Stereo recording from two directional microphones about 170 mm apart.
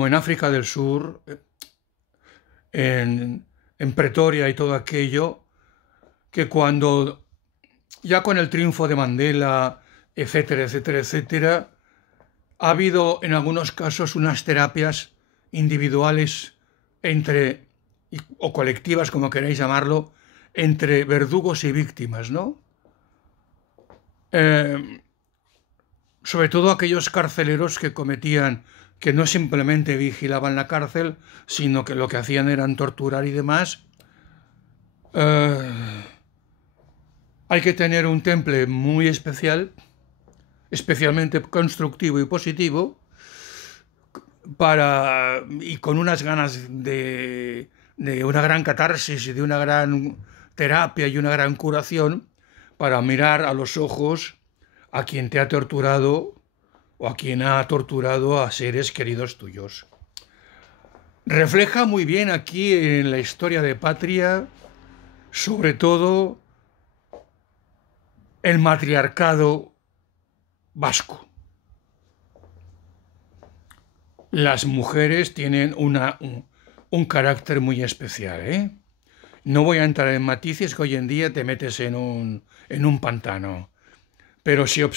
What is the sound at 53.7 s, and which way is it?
Speech, 55° left (ahead or behind).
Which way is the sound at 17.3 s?
25° left (ahead or behind).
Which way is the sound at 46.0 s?
55° left (ahead or behind).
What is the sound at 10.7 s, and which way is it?
Speech, 30° left (ahead or behind).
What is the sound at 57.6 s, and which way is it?
Speech, 50° left (ahead or behind).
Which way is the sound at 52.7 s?
45° left (ahead or behind).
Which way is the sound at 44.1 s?
60° left (ahead or behind).